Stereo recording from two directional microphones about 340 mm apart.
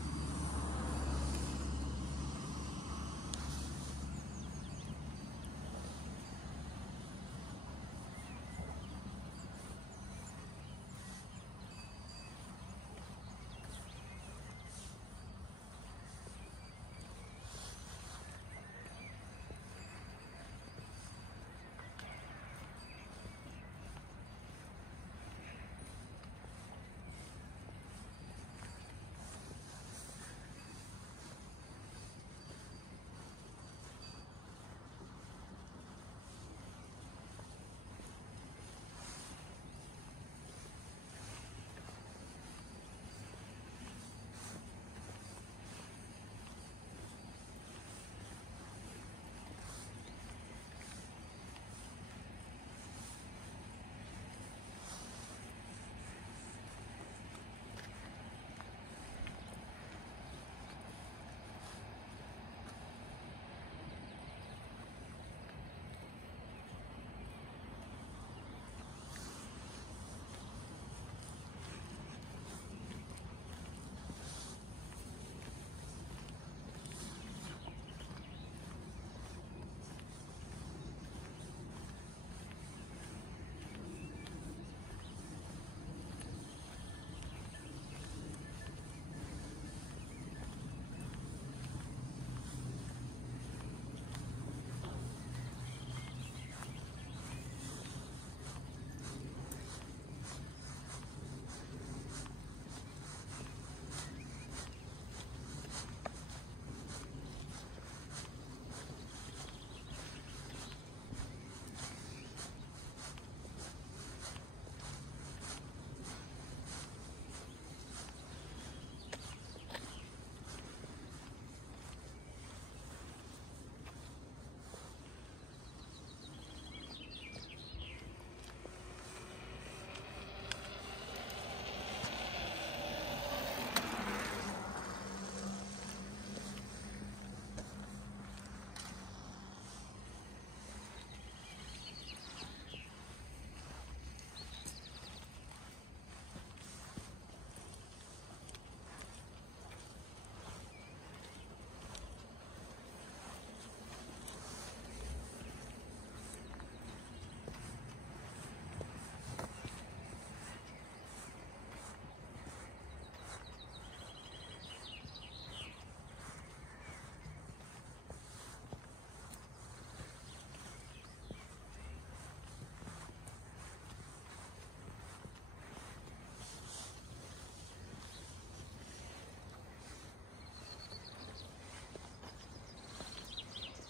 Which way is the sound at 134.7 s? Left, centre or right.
Centre.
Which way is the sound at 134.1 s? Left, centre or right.
Centre.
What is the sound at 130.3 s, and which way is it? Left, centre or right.
Vehicle, centre.